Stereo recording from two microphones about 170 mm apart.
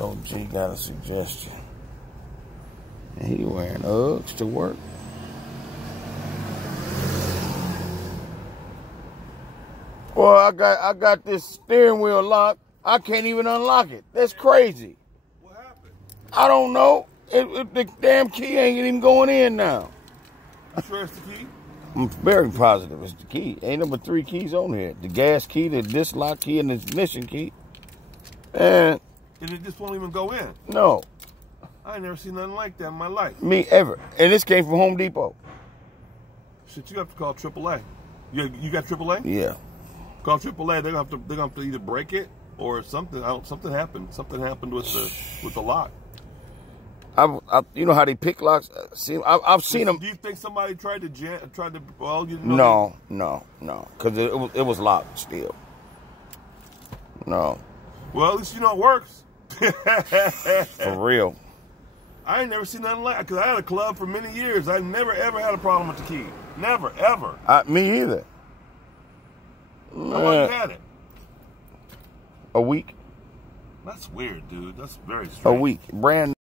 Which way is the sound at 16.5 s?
15° right (ahead or behind).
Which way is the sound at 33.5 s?
40° right (ahead or behind).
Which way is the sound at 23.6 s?
35° right (ahead or behind).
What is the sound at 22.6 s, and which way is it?
Speech, 40° right (ahead or behind).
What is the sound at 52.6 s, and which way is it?
A man's voice, 40° right (ahead or behind).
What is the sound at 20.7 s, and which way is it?
Speech, 20° right (ahead or behind).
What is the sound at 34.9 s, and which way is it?
Speech, 40° right (ahead or behind).